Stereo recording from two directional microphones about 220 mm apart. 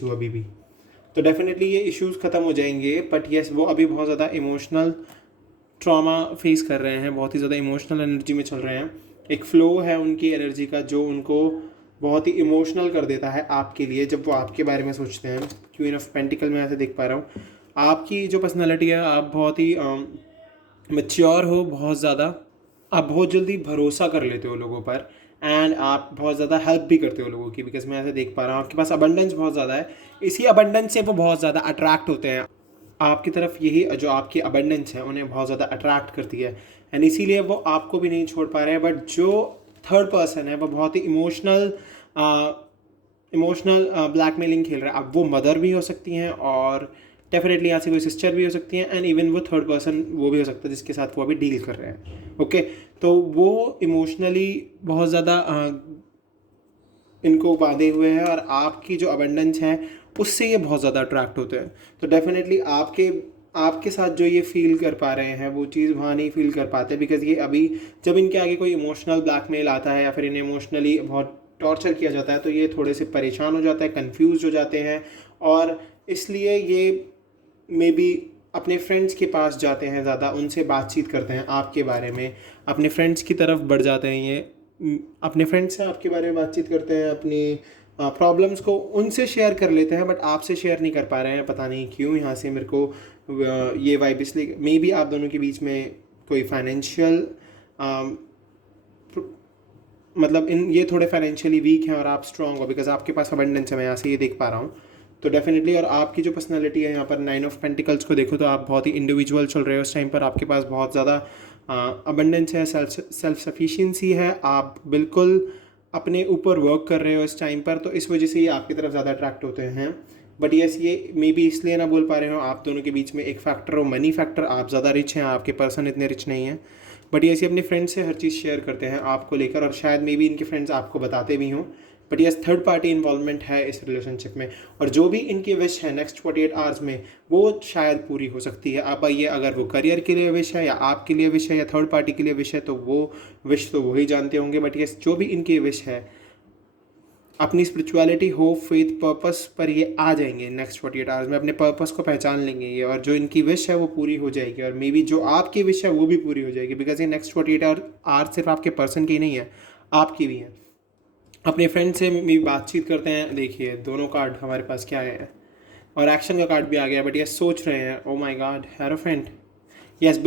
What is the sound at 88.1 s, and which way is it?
A man's voice, 45° right (ahead or behind).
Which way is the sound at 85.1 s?
40° right (ahead or behind).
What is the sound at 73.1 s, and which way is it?
Speech, 40° right (ahead or behind).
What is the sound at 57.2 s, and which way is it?
Speech, 40° right (ahead or behind).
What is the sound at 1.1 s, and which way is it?
Speech, 40° right (ahead or behind).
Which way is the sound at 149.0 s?
45° right (ahead or behind).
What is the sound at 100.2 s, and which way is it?
A man's voice, 40° right (ahead or behind).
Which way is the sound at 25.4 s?
40° right (ahead or behind).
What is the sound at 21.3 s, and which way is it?
A man's voice, 45° right (ahead or behind).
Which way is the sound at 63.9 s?
40° right (ahead or behind).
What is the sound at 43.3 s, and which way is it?
Speech, 40° right (ahead or behind).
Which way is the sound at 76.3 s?
45° right (ahead or behind).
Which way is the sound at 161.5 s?
45° right (ahead or behind).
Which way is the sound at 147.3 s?
45° right (ahead or behind).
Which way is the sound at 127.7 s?
40° right (ahead or behind).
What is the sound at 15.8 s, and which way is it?
Speech, 40° right (ahead or behind).